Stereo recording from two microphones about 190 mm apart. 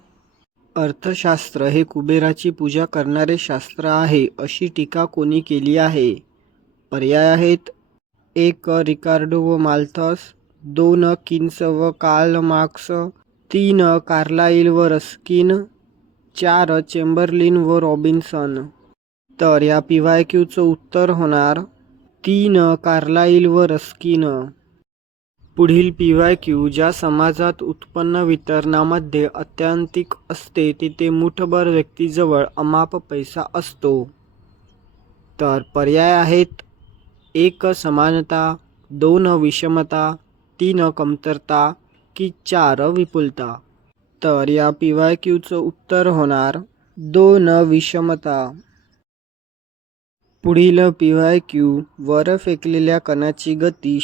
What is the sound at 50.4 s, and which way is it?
Speech, 35° right (ahead or behind).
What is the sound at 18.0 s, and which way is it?
Speech, 30° right (ahead or behind).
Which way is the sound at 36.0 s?
40° right (ahead or behind).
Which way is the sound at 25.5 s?
35° right (ahead or behind).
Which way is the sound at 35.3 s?
40° right (ahead or behind).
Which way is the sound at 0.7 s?
35° right (ahead or behind).